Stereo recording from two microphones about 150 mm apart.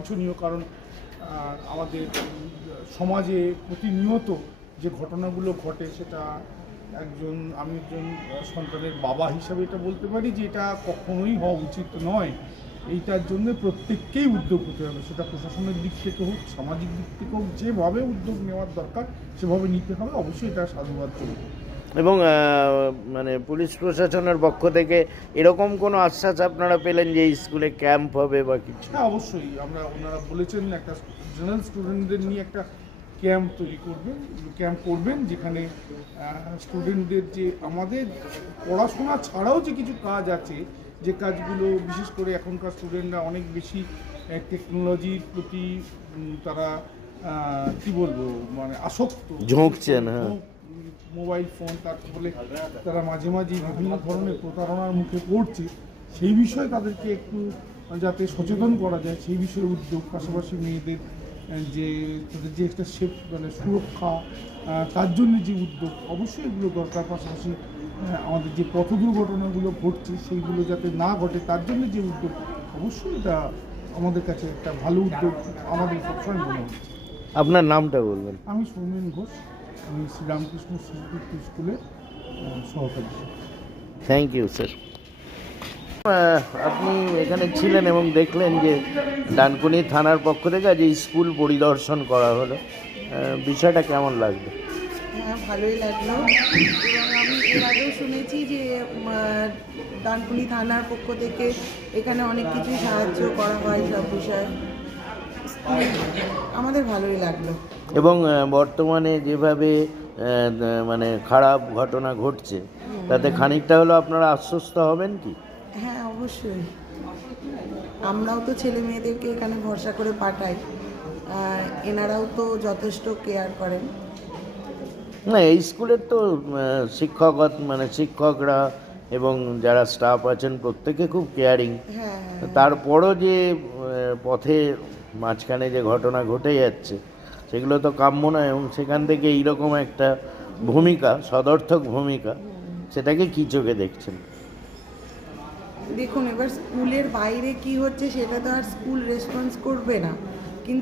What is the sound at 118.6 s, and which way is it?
A woman's voice, 50° right (ahead or behind).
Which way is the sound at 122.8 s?
50° right (ahead or behind).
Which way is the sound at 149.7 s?
45° right (ahead or behind).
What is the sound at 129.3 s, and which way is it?
A man's voice, 25° right (ahead or behind).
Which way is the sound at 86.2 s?
15° right (ahead or behind).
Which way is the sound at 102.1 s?
45° right (ahead or behind).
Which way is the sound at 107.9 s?
20° right (ahead or behind).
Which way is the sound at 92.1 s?
10° right (ahead or behind).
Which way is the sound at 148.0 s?
55° right (ahead or behind).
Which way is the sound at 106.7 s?
55° right (ahead or behind).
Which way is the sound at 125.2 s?
25° right (ahead or behind).